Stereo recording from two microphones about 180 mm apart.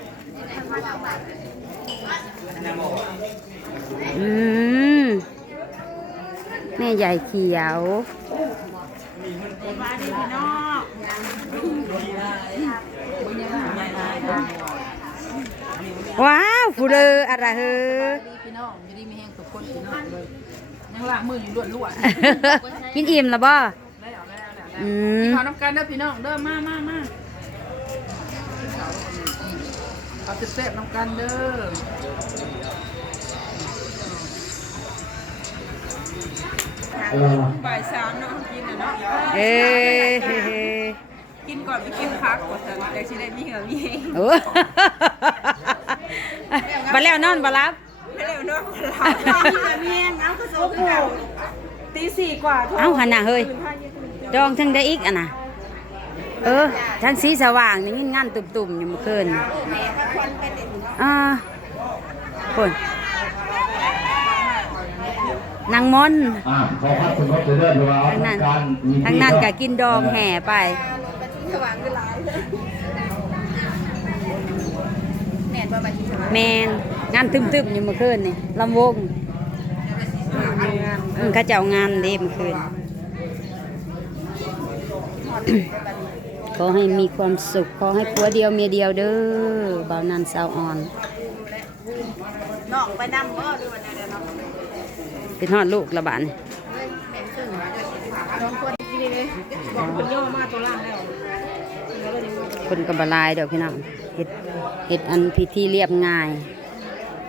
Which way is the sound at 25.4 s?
25° right (ahead or behind).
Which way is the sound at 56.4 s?
10° right (ahead or behind).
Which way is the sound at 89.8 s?
30° right (ahead or behind).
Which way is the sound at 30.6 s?
25° right (ahead or behind).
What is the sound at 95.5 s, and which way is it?
Speech, 5° left (ahead or behind).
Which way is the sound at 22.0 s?
5° left (ahead or behind).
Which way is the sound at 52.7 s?
5° left (ahead or behind).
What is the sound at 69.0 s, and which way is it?
Speech, 5° right (ahead or behind).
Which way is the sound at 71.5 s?
60° right (ahead or behind).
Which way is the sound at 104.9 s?
30° right (ahead or behind).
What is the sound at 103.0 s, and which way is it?
Speech, 5° right (ahead or behind).